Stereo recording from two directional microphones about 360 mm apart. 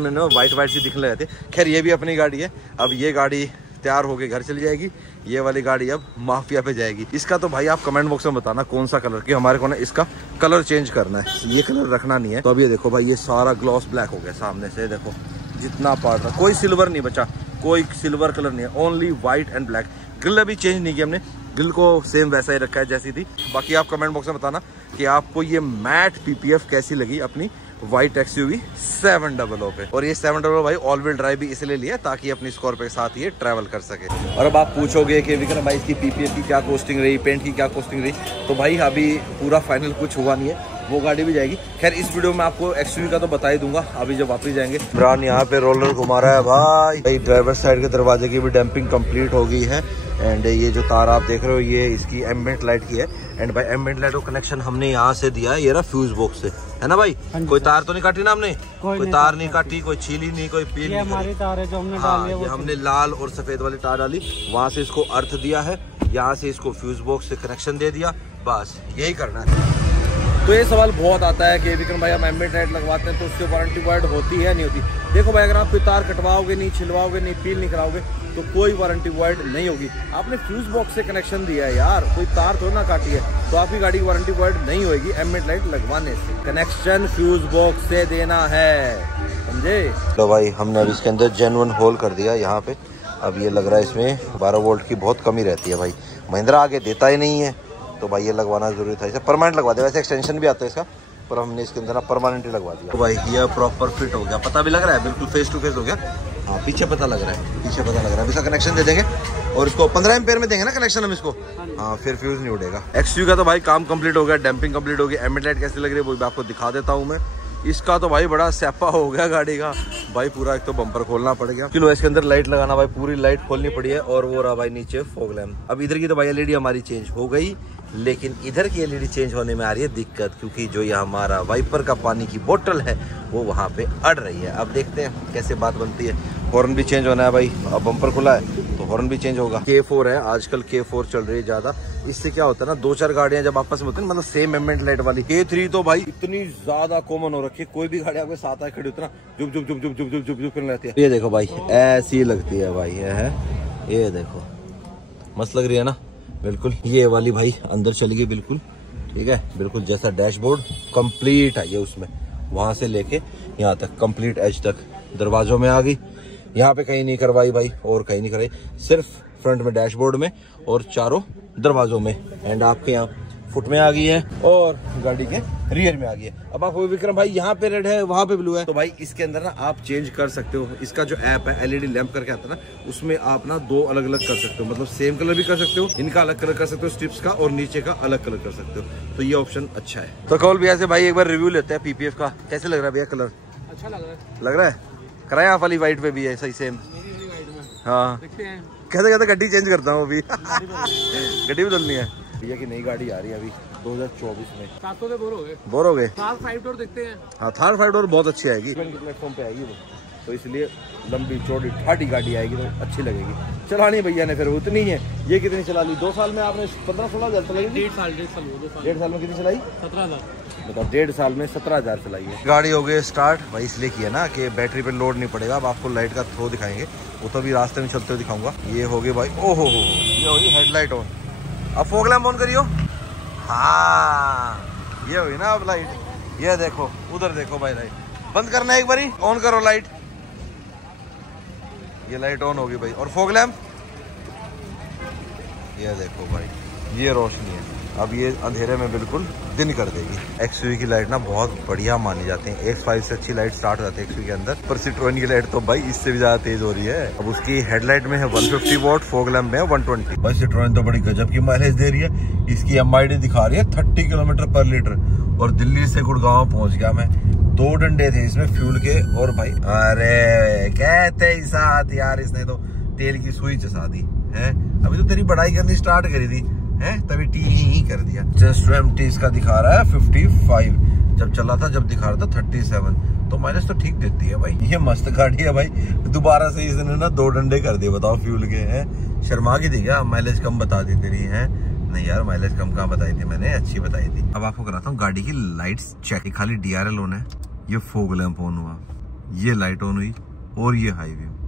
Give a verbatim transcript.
White white सी दिखने लगे थे। खैर ये भी अपनी गाड़ी है। अब ये गाड़ी तैयार होके घर चली जाएगी, ये वाली गाड़ी अब माफिया पे जाएगी। इसका तो भाई आप कमेंट बॉक्स में बताना कौन सा कलर, कि हमारे को ना इसका कलर चेंज करना है, ये कलर रखना नहीं है। तो अब ये देखो भाई, ये सारा ग्लॉस ब्लैक हो गया सामने से, देखो जितना पार्ट रहा, कोई सिल्वर नहीं बचा, कोई सिल्वर कलर नहीं है, only white and black. Grill अभी चेंज नहीं किया हमने, ग्रिल को सेम वैसा ही रखा है जैसी थी। बाकी आप कमेंट बॉक्स में बताना कि आपको ये मैट पीपीएफ कैसी लगी अपनी white XUV seven double O पे। और ये सेवन डबल ओ भाई ऑल व्हील ड्राइव भी इसलिए लिया ताकि अपनी स्कॉर्पियो के साथ ये ट्रैवल कर सके। और अब आप पूछोगे कि विक्रम भाई इसकी पीपीएफ की क्या कॉस्टिंग रही, पेंट की क्या कॉस्टिंग रही, तो भाई अभी पूरा फाइनल कुछ हुआ नहीं है, वो गाड़ी भी जाएगी। खैर इस वीडियो में आपको एक्सयूवी का तो बता ही दूंगा अभी जब वापस जाएंगे। इमरान यहाँ पे रोलर घुमा रहा है भाई। भाई ड्राइवर साइड के दरवाजे की भी डैम्पिंग कंप्लीट हो गई है। एंड ये जो तार आप देख रहे हो ये इसकी एम्बिएंट लाइट की है। एंड भाई एम्बिएंट लाइट को कनेक्शन हमने यहाँ से दिया है, ये रहा फ्यूज बॉक्स से, है ना भाई? कोई तार तो नहीं काटी ना हमने? कोई, कोई तार नहीं काटी, कोई छीली नहीं, कोई पील नहीं। हमारी तार है जो हमने डाली है, वो हमने लाल और सफेद वाली तार डाली, वहाँ से इसको अर्थ दिया है, यहाँ से इसको फ्यूज बॉक्स से कनेक्शन दे दिया, बस यही करना है। तो ये सवाल बहुत आता है कि विक्रम भाई हम एम्बिएंट लाइट लगवाते हैं तो उससे वारंटी वारंटी होती है नहीं होती? देखो भाई, अगर आप कोई तार कटवाओगे नहीं, छिलवाओगे नहीं, पील नहीं कराओगे तो कोई वारंटी वाइड नहीं होगी। आपने फ्यूज बॉक्स से कनेक्शन दिया है यार, कोई तार थोड़ी ना काटी है, तो आपकी गाड़ी की वारंटी वाइड नहीं होगी एम्बिएंट लाइट लगवाने से। कनेक्शन फ्यूज बॉक्स से देना है, समझे? तो भाई हमने अभी इसके अंदर जेन्युइन होल कर दिया यहाँ पे। अब ये लग रहा है इसमें बारह वोल्ट की बहुत कमी रहती है भाई, महिंद्रा आगे देता ही नहीं है, तो भाई ये लगवाना जरूरी था। इसे परमानेंट लगवा दिया, वैसे एक्सटेंशन भी आता है इसका, पर हमने इसके अंदर परमानेंट ही लगवा दिया। तो भाई ये प्रॉपर फिट हो गया, पता भी लग रहा है, बिल्कुल फेस टू फेस हो गया। हाँ पीछे पता लग रहा है, पीछे पता लग रहा है। इसका कनेक्शन दे देंगे और इसको पंद्रह एम्पेयर में देंगे ना कनेक्शन हम इसको, हाँ फिर फ्यूज नहीं उड़ेगा। एक्सयूवी का तो भाई काम कंप्लीट हो गया, डैम्पिंग कंप्लीट हो गई। एम्बिएंट लाइट कैसी लग रही है वो भी आपको दिखा देता हूँ मैं। इसका तो भाई बड़ा स्यापा हो गया गाड़ी का भाई, पूरा एक तो बम्पर खोलना पड़ गया, किलो इसके अंदर लाइट लगाना भाई, पूरी लाइट खोलनी पड़ी है। और वो रहा भाई नीचे फॉग लैम्प। अब इधर की तो भाई एलईडी हमारी चेंज हो गई, लेकिन इधर की एलईडी चेंज होने में आ रही है दिक्कत, क्योंकि जो ये हमारा वाइपर का पानी की बोतल है वो वहाँ पे अड़ रही है। अब देखते हैं कैसे बात बनती है। हॉर्न भी चेंज होना है भाई, अब बम्पर खुला है तो हॉर्न भी चेंज होगा। के फोर है आजकल, के फोर चल रही है ज्यादा। इससे क्या होता है ना, दो चार गाड़ियां जब आपस में होती है मतलब सेम एम्बिएंट लाइट वाली। के थ्री तो भाई इतनी ज्यादा कॉमन हो रखी है, कोई भी गाड़ी आपके साथ आए खड़ी होती है ना, जुब जुब जुब जुब जुब जुब जुब जुब करने लगती है। ये देखो भाई ऐसी लगती है भाई, ये है, ये देखो मस्त लग रही है ना, बिल्कुल। ये वाली भाई अंदर चली गई बिल्कुल, ठीक है, बिल्कुल जैसा डैशबोर्ड कंप्लीट आई है उसमें, वहां से लेके यहाँ तक कंप्लीट एज तक दरवाजों में आ गई। यहाँ पे कहीं नहीं करवाई भाई, और कहीं नहीं करवाई, सिर्फ फ्रंट में डैशबोर्ड में और चारों दरवाजों में। एंड आपके यहाँ फुट में आ गई है और गाड़ी के रियर में आ गई है। अब आप विक्रम भाई यहाँ पे रेड है, वहां पे ब्लू है, तो भाई इसके अंदर ना आप चेंज कर सकते हो। इसका जो ऐप है एलईडी लैंप करके आता है ना, उसमें आप ना दो अलग अलग कर सकते हो, मतलब सेम कलर भी कर सकते हो, इनका अलग कलर कर सकते हो स्ट्रिप्स का, और नीचे का अलग कलर कर सकते हो, तो ये ऑप्शन अच्छा है। तो कौल भैया से भाई एक बार रिव्यू लेते हैं पीपीएफ का, कैसे लग रहा है भैया कलर? अच्छा लग रहा है, लग रहा है कराया आप वाली व्हाइट पे भी है सही सेम? हाँ, कहते कहते गड्डी चेंज करता हूँ अभी गड्डी बदलनी है भैया की, नई गाड़ी आ रही है अभी दो हज़ार चौबीस में। सातों से बोर हो गए बोर हो गए थार फाइव डोर देखते हैं। हाँ, थार फाइव डोर बहुत अच्छी आएगी, प्लेटफॉर्म पे आएगी वो, तो इसलिए लंबी चौड़ी ठाटी गाड़ी आएगी तो अच्छी लगेगी। चलानी भैया ने फिर उतनी है। ये कितनी चला ली? दो साल में आपने पंद्रह सोलह हजार चलाई? डेढ़ साल डेढ़ साल डेढ़ साल में कितनी चलाई? सत्रह हजार बताओ, डेढ़ साल में सत्रह हजार चलाई है। गाड़ी हो गई स्टार्ट भाई, इसलिए किया ना कि बैटरी पे लोड नहीं पड़ेगा। अब आपको लाइट का थ्रो दिखाएंगे, वो तो अभी रास्ते में चलते हुए दिखाऊंगा। ये हो गई भाई, ओहो हो, ये होगी हेडलाइट ऑन। अब फॉग लैंप ऑन करियो। हाँ, ये हुई ना अब लाइट, ये देखो उधर देखो भाई, लाइट बंद करना है एक बारी, ऑन करो लाइट, ये लाइट ऑन होगी भाई। और फॉग लैंप, ये देखो भाई, ये रोशनी है, अब ये अंधेरे में बिल्कुल दिन कर देगी। एक्सयूवी की लाइट ना बहुत बढ़िया मानी जाती है, एक्स फाइव से अच्छी लाइट स्टार्ट हो जाती है एक्सयूवी के अंदर, पर सिट्रोएन की लाइट तो भाई इससे भी ज्यादा तेज हो रही है। अब उसकी हेडलाइट में है one fifty watt, fog lamp में है वन ट्वेंटी। भाई सिट्रोएन तो बड़ी गजब की माइलेज दे रही है, इसकी एमआईडी दिखा रही है थर्टी किलोमीटर पर लीटर, और दिल्ली से गुड़गांव पहुंच गया मैं। दो डंडे थे इसमें फ्यूल के, और भाई अरे कहते ही साथ यार, इसने तो तेल की सुई चसा दी है। अभी तो तेरी बढ़ाई करनी स्टार्ट करी थी है, तभी टी ही कर दिया। जस्ट एम्प्टी इसका दिखा रहा है फिफ्टी फाइव, जब चला था जब दिखा रहा था थर्टी सेवन, तो माइलेज तो ठीक देती है भाई। ये मस्त गाड़ी है भाई, दोबारा से इसने ना दो डंडे कर दिए, बताओ फ्यूल के हैं। शर्मा की थी क्या? माइलेज कम बता दी तेरी है? नहीं यार, माइलेज कम कहाँ बताई थी मैंने, अच्छी बताई थी। अब आपको कराता हूँ गाड़ी की लाइट्स चेक। खाली डीआरएल ऑन है, ये फॉग लैंप ऑन हुआ, ये लाइट ऑन हुई, और ये हाई व्यू।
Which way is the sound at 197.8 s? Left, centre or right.
Centre.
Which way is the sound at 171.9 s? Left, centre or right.
Centre.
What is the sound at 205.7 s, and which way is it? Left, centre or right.
A man's voice, centre.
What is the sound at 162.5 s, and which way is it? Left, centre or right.
A man's voice, centre.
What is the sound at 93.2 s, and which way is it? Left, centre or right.
A man's voice, centre.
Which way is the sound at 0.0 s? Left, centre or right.
Centre.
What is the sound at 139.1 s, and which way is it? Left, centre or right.
Speech, centre.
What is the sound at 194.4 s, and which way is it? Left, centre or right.
A man's voice, centre.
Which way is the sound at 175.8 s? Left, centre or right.
Centre.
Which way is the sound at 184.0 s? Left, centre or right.
Centre.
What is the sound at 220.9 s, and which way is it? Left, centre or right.
Speech, left.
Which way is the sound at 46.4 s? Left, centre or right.
Centre.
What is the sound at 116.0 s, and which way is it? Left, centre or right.
A man's voice, centre.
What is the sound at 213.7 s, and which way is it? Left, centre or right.
Speech, centre.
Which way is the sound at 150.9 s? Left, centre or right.
Centre.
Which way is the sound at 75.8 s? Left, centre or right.
Left.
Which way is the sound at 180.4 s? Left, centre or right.
Right.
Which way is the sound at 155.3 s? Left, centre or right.
Centre.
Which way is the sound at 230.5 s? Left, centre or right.
Centre.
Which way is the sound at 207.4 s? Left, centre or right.
Centre.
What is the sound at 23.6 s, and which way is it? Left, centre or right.
Speech, centre.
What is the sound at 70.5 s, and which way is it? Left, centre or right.
Speech, centre.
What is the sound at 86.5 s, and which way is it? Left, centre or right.
Speech, centre.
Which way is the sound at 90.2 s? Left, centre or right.
Centre.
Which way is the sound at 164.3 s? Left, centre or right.
Centre.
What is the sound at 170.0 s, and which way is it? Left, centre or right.
A man's voice, centre.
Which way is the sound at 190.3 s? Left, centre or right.
Centre.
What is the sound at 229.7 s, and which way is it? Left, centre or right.
Speech, right.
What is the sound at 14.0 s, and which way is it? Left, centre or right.
Speech, centre.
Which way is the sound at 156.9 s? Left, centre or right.
Centre.